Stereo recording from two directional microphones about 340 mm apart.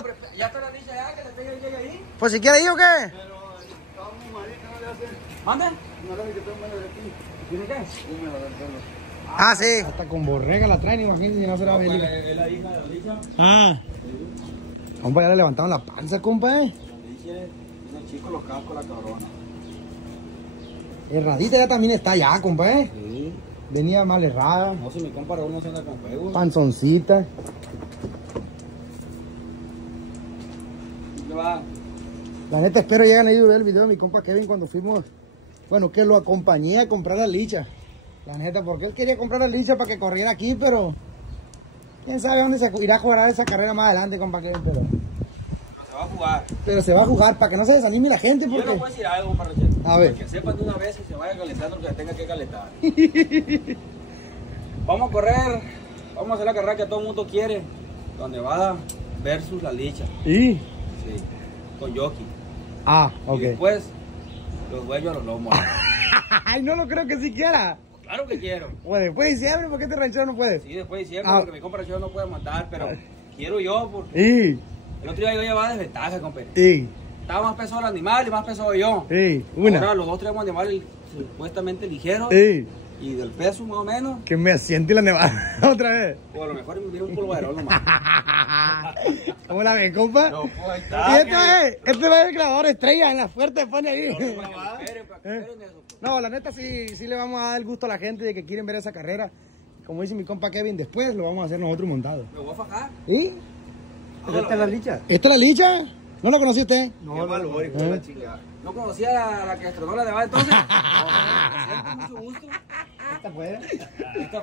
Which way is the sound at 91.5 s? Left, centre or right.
Centre.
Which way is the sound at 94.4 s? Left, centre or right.
Centre.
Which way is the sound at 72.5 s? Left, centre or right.
Centre.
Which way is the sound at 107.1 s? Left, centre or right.
Centre.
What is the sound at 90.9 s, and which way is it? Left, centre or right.
A man's voice, centre.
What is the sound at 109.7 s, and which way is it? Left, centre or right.
Speech, centre.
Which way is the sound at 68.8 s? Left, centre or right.
Centre.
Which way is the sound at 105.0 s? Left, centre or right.
Centre.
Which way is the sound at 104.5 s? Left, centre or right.
Centre.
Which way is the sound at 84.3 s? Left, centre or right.
Centre.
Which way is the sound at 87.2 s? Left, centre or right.
Centre.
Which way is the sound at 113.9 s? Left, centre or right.
Centre.